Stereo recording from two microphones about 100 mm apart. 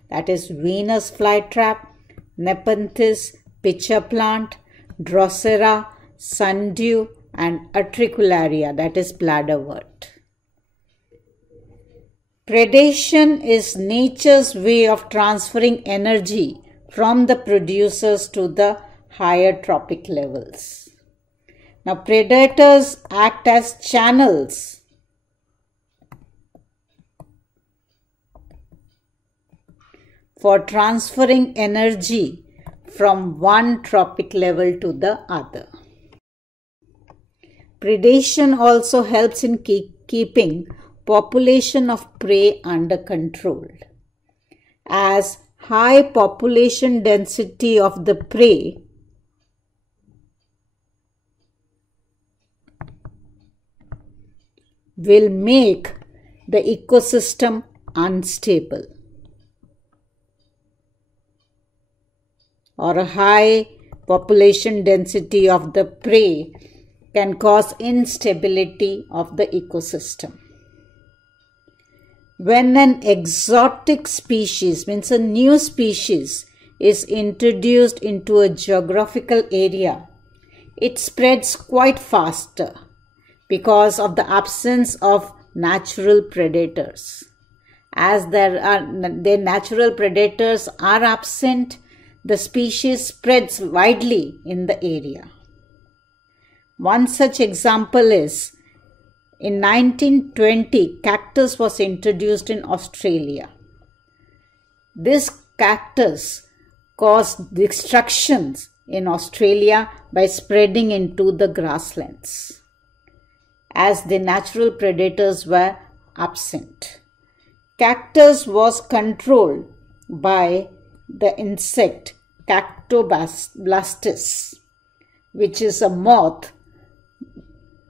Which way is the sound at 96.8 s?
65° right (ahead or behind).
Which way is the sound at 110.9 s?
10° right (ahead or behind).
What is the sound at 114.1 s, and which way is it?
A woman's voice, 55° right (ahead or behind).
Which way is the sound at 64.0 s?
60° right (ahead or behind).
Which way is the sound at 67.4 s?
70° right (ahead or behind).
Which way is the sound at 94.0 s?
5° right (ahead or behind).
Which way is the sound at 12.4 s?
50° right (ahead or behind).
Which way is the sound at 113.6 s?
55° right (ahead or behind).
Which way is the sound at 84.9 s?
90° right.